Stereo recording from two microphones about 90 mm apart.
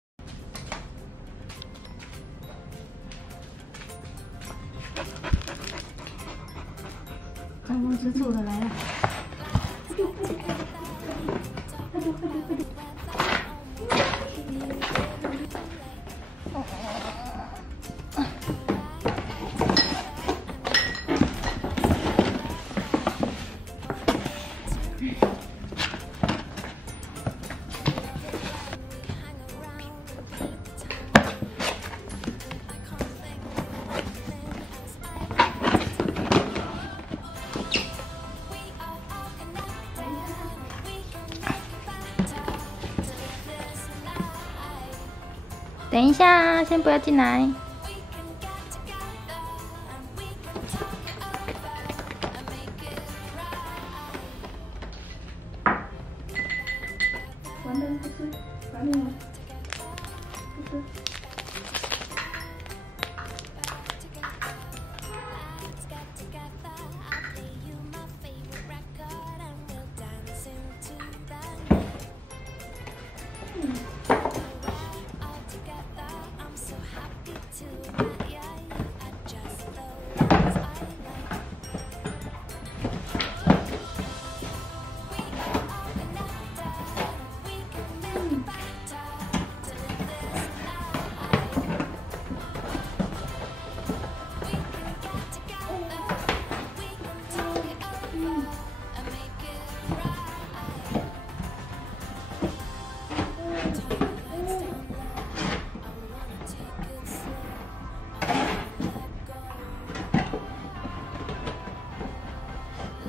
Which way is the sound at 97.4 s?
5° left (ahead or behind).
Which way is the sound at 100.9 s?
10° left (ahead or behind).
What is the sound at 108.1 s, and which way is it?
Music, 10° left (ahead or behind).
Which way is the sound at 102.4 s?
5° left (ahead or behind).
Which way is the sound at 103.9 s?
10° left (ahead or behind).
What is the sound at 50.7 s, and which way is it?
Music, centre (ahead or behind).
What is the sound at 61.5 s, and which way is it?
Chopping, 15° left (ahead or behind).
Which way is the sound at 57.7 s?
Centre (ahead or behind).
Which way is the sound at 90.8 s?
5° left (ahead or behind).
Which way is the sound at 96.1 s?
10° left (ahead or behind).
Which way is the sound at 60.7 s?
Centre (ahead or behind).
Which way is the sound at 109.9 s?
15° left (ahead or behind).